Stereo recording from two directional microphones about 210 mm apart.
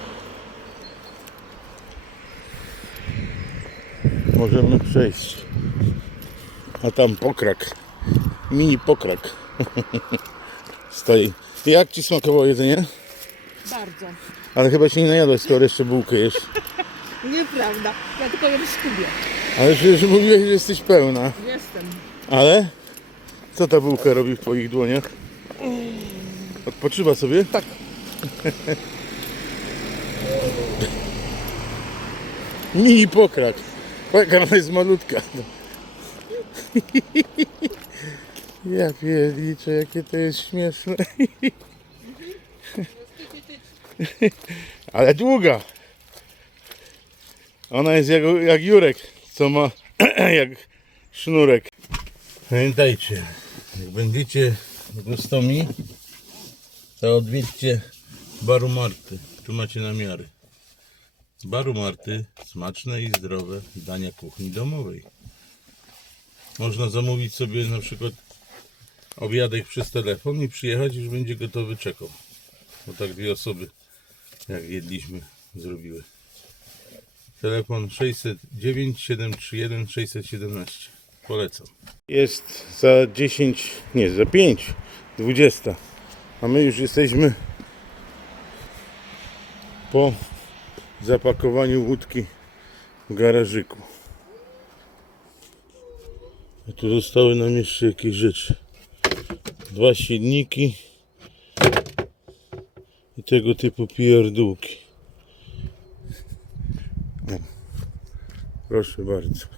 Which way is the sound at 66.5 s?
20° left (ahead or behind).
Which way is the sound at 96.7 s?
25° left (ahead or behind).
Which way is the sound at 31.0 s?
45° left (ahead or behind).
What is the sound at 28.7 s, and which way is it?
Vehicle, 55° left (ahead or behind).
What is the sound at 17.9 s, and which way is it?
Speech, 35° left (ahead or behind).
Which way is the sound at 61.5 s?
20° left (ahead or behind).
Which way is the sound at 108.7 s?
15° left (ahead or behind).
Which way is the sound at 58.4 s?
20° left (ahead or behind).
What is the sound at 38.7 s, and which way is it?
Speech, 20° left (ahead or behind).